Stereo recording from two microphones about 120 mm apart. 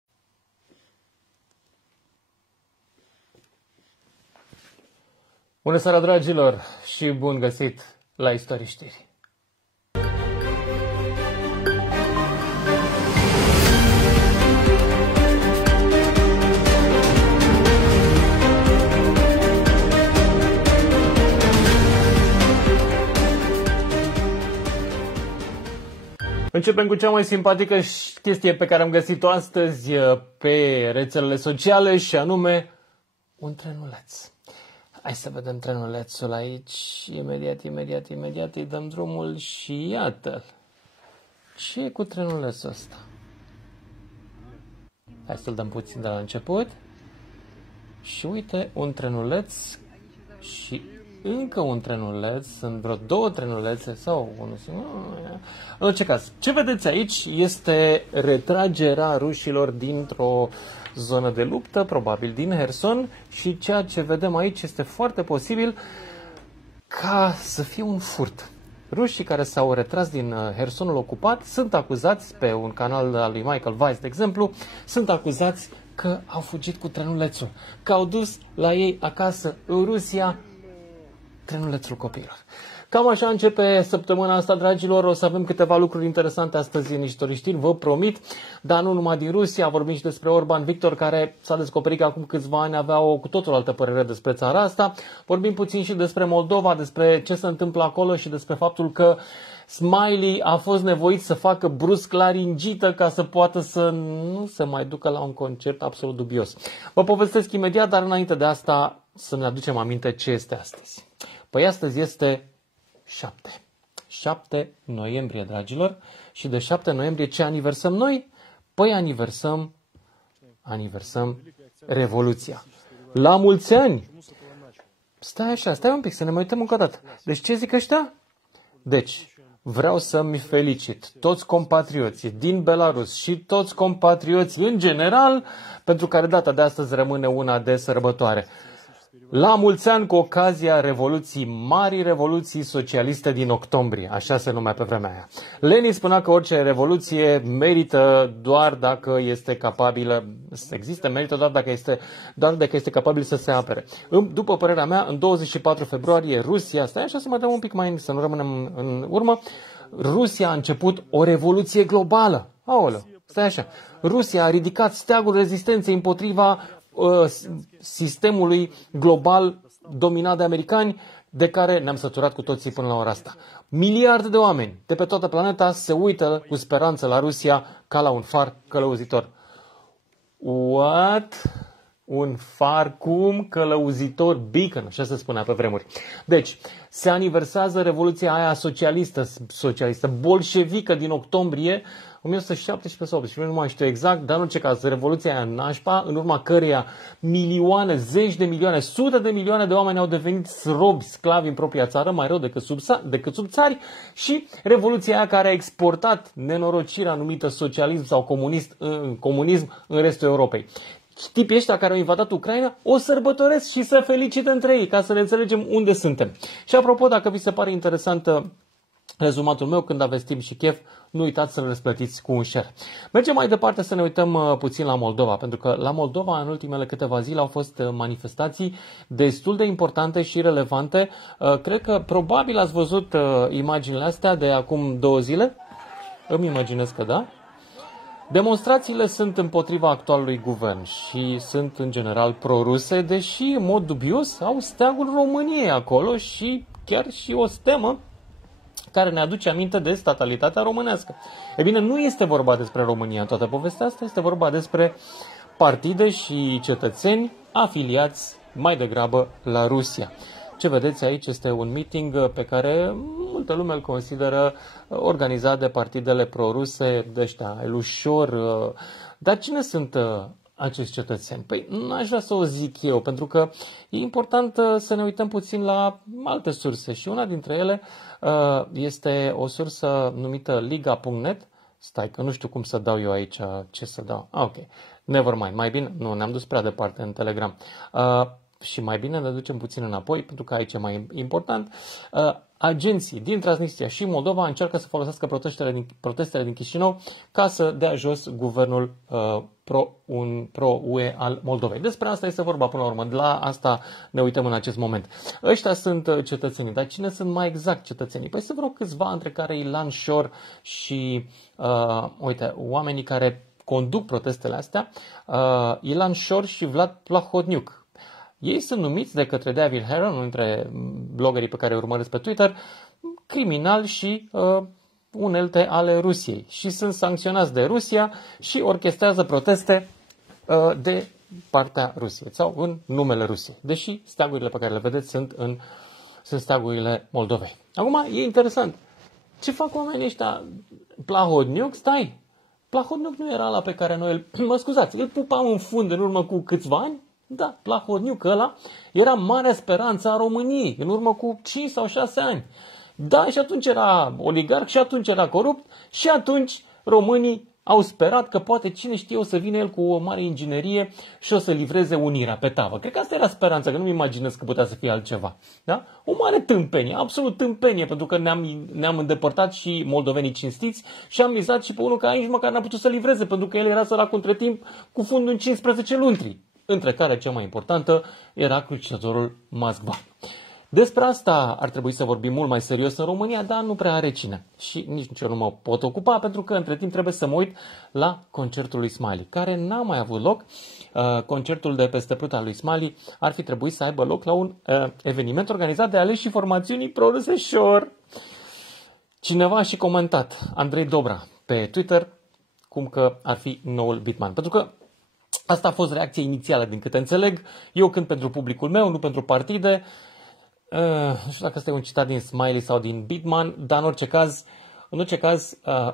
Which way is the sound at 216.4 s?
35° left (ahead or behind).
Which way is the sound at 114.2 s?
45° left (ahead or behind).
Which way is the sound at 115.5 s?
60° left (ahead or behind).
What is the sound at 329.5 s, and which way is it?
Speech, 25° left (ahead or behind).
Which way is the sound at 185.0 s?
35° left (ahead or behind).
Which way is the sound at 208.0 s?
40° left (ahead or behind).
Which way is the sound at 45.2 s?
40° left (ahead or behind).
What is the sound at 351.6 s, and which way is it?
Speech, 50° left (ahead or behind).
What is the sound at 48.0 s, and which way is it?
Speech, 40° left (ahead or behind).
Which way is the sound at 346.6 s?
50° left (ahead or behind).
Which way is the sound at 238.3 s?
40° left (ahead or behind).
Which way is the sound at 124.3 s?
30° left (ahead or behind).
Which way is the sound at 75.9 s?
40° left (ahead or behind).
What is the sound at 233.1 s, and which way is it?
Speech, 25° left (ahead or behind).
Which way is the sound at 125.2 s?
30° left (ahead or behind).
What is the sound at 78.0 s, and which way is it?
Speech, 70° left (ahead or behind).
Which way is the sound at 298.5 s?
40° left (ahead or behind).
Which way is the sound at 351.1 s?
30° left (ahead or behind).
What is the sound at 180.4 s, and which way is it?
Speech, 40° left (ahead or behind).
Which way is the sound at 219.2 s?
55° left (ahead or behind).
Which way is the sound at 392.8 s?
40° left (ahead or behind).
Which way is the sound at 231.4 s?
45° left (ahead or behind).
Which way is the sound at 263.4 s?
35° left (ahead or behind).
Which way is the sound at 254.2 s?
40° left (ahead or behind).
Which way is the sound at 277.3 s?
45° left (ahead or behind).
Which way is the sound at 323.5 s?
40° left (ahead or behind).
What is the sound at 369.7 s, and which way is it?
Speech, 45° left (ahead or behind).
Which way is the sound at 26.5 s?
25° left (ahead or behind).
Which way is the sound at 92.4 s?
40° left (ahead or behind).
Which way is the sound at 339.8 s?
40° left (ahead or behind).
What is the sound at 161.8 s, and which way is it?
Speech, 35° left (ahead or behind).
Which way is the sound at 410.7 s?
55° left (ahead or behind).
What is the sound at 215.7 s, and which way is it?
Speech, 60° left (ahead or behind).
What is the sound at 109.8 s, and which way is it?
Speech, 25° left (ahead or behind).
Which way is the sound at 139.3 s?
35° left (ahead or behind).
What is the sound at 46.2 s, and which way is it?
Speech, 45° left (ahead or behind).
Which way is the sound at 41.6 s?
40° left (ahead or behind).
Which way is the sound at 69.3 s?
30° left (ahead or behind).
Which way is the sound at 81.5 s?
30° left (ahead or behind).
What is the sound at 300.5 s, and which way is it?
A woman's voice, 50° left (ahead or behind).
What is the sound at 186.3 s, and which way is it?
Speech, 35° left (ahead or behind).